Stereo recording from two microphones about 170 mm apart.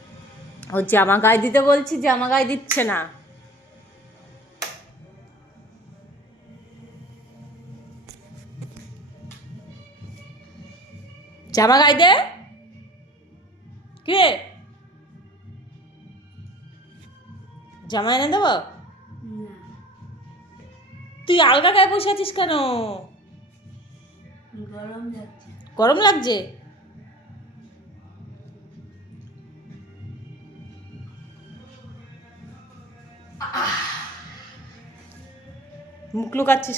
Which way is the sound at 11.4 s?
20° left (ahead or behind).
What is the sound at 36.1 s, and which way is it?
A man's voice, 15° left (ahead or behind).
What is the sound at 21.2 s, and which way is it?
A woman's voice, 30° left (ahead or behind).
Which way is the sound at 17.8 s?
25° left (ahead or behind).